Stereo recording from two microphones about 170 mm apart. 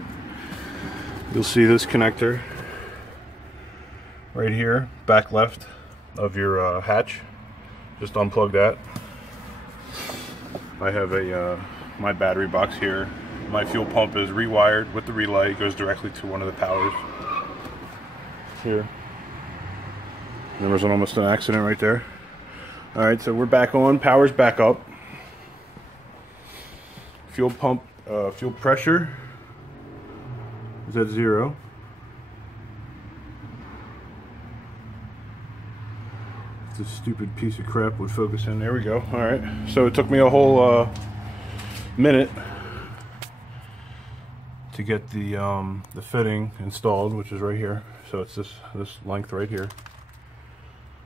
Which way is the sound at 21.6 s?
15° right (ahead or behind).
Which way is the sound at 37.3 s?
15° left (ahead or behind).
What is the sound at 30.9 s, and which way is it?
Speech, 15° left (ahead or behind).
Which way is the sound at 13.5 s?
10° left (ahead or behind).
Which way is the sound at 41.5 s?
Centre (ahead or behind).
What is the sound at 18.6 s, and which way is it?
Speech, 40° right (ahead or behind).